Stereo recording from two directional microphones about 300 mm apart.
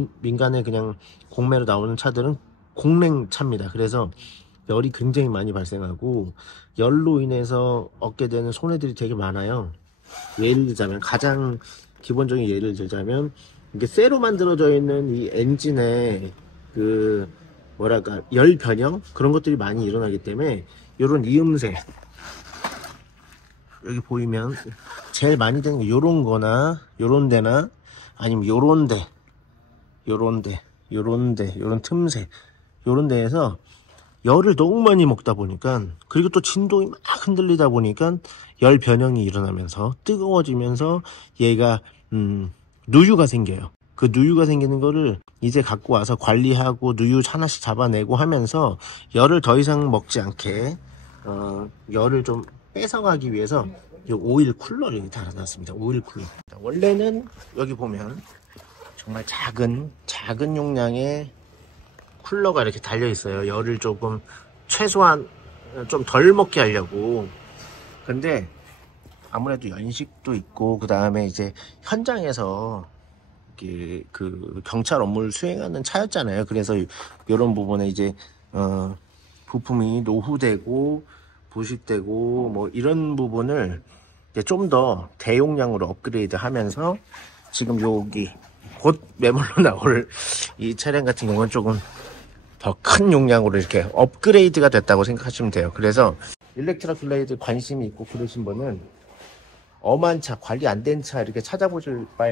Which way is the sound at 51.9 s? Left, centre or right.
Left.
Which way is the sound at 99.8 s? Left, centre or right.
Centre.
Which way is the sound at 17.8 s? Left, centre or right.
Centre.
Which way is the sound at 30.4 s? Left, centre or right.
Centre.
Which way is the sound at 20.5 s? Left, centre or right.
Centre.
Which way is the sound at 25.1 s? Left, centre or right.
Centre.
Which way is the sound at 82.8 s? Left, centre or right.
Centre.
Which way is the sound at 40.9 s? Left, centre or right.
Left.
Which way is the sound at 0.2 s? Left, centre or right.
Left.